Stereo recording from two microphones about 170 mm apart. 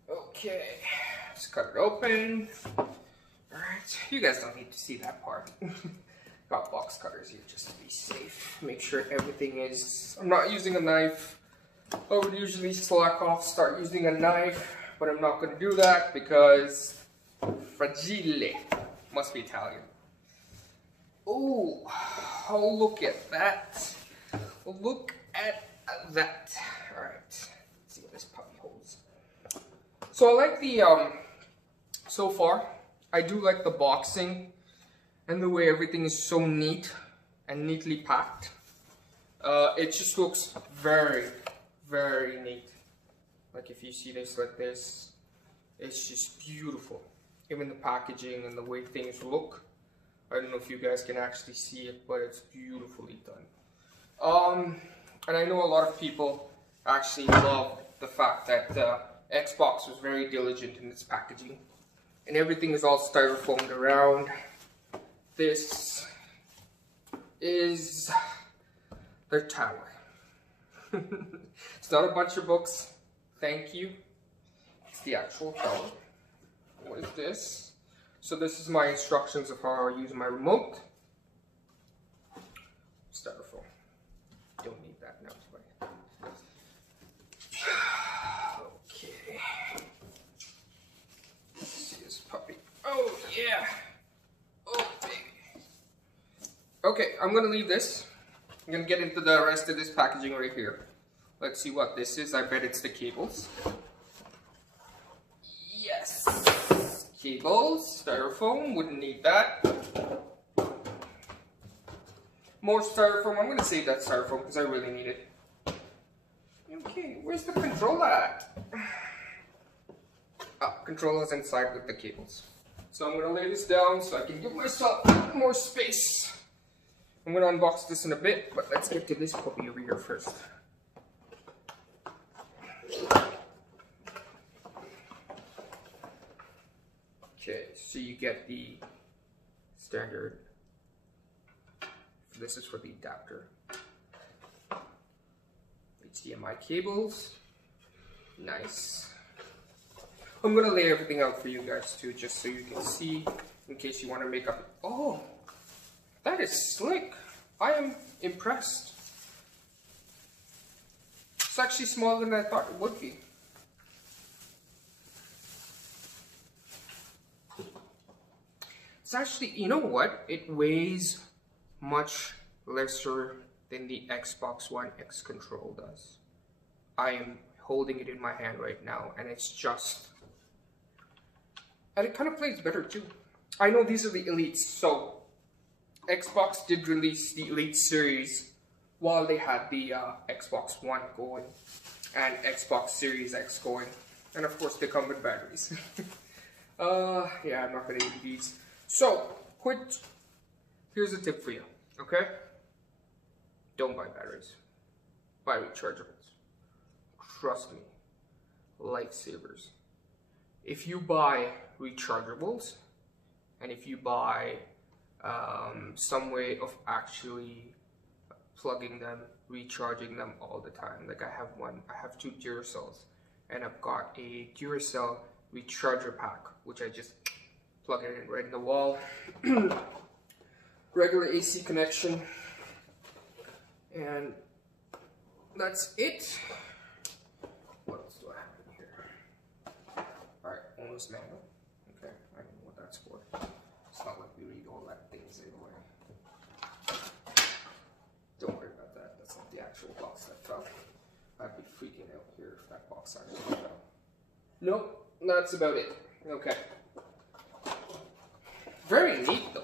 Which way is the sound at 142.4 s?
15° left (ahead or behind).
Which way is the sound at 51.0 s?
10° right (ahead or behind).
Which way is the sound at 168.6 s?
10° left (ahead or behind).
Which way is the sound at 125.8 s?
Centre (ahead or behind).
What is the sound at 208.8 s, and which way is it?
Speech, 5° left (ahead or behind).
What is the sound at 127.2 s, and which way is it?
Speech, 5° left (ahead or behind).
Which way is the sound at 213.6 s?
5° left (ahead or behind).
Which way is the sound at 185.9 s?
Centre (ahead or behind).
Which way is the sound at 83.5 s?
10° right (ahead or behind).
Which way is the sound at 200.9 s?
5° left (ahead or behind).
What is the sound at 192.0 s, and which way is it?
Speech, 15° left (ahead or behind).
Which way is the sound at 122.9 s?
15° left (ahead or behind).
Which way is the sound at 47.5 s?
10° right (ahead or behind).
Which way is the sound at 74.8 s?
10° left (ahead or behind).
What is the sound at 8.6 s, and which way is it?
Speech, 10° left (ahead or behind).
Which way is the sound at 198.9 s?
15° left (ahead or behind).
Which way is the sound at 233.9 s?
15° left (ahead or behind).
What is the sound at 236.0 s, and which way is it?
Speech, 20° left (ahead or behind).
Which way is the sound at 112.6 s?
15° left (ahead or behind).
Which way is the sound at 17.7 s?
Centre (ahead or behind).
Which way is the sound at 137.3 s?
15° left (ahead or behind).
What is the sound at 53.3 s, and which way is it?
Speech, 10° right (ahead or behind).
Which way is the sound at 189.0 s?
15° left (ahead or behind).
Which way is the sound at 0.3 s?
10° left (ahead or behind).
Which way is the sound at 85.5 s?
10° right (ahead or behind).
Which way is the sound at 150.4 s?
15° left (ahead or behind).